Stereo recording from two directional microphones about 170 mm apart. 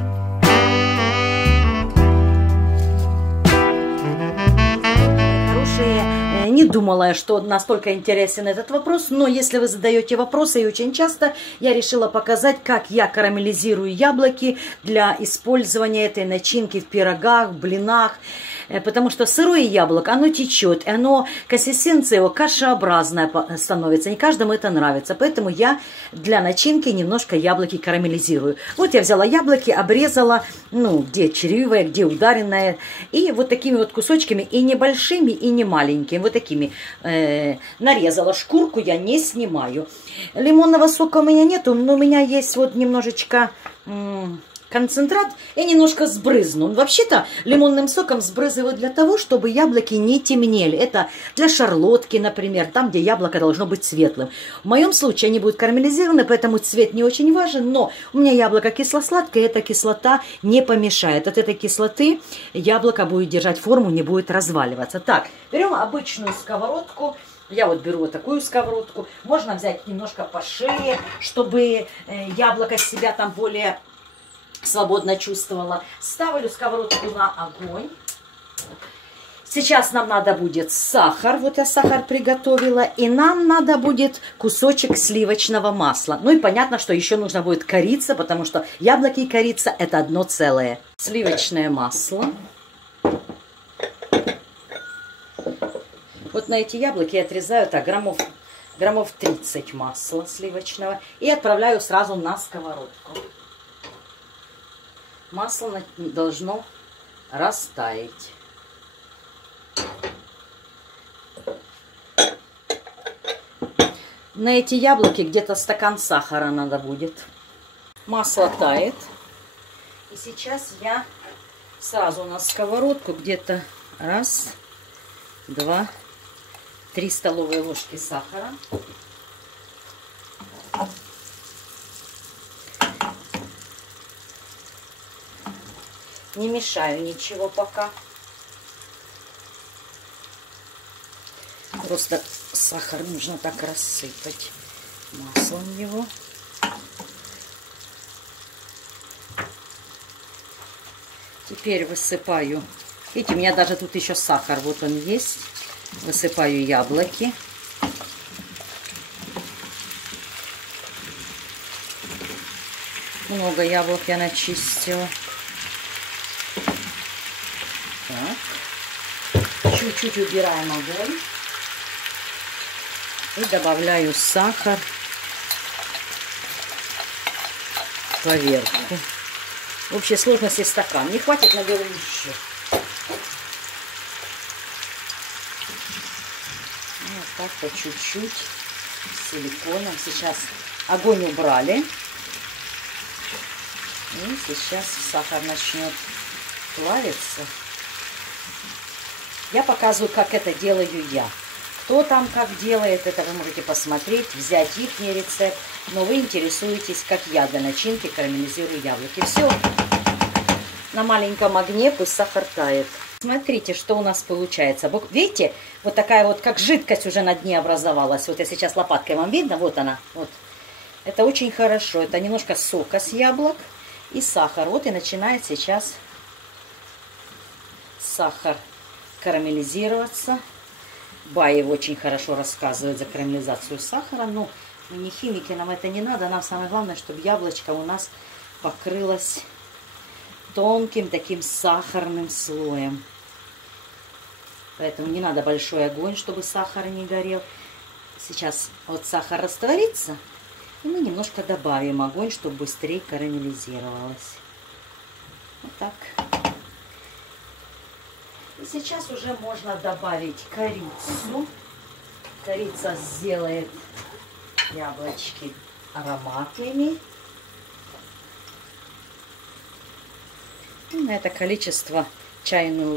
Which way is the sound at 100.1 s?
55° right (ahead or behind).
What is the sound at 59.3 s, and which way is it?
Speech, 30° right (ahead or behind).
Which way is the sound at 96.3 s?
25° right (ahead or behind).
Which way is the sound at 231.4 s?
55° right (ahead or behind).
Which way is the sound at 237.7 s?
55° right (ahead or behind).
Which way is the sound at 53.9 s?
25° right (ahead or behind).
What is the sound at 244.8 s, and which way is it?
A woman's voice, 60° right (ahead or behind).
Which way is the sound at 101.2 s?
35° right (ahead or behind).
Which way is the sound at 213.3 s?
55° right (ahead or behind).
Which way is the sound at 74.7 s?
30° left (ahead or behind).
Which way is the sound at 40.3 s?
20° right (ahead or behind).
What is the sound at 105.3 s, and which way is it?
Speech, 15° right (ahead or behind).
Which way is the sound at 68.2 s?
10° right (ahead or behind).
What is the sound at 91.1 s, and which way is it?
Speech, centre (ahead or behind).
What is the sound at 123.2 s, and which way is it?
Speech, 55° right (ahead or behind).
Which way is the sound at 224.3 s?
60° right (ahead or behind).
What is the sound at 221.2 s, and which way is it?
Speech, 60° right (ahead or behind).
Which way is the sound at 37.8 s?
40° right (ahead or behind).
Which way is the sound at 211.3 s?
25° right (ahead or behind).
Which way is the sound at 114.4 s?
30° right (ahead or behind).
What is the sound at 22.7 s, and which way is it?
Speech, 10° right (ahead or behind).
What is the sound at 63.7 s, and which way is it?
Speech, 15° right (ahead or behind).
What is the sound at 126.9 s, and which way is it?
Speech, 55° right (ahead or behind).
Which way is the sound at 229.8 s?
60° right (ahead or behind).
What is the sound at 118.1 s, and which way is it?
Speech, 30° right (ahead or behind).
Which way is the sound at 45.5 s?
30° right (ahead or behind).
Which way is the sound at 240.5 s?
55° right (ahead or behind).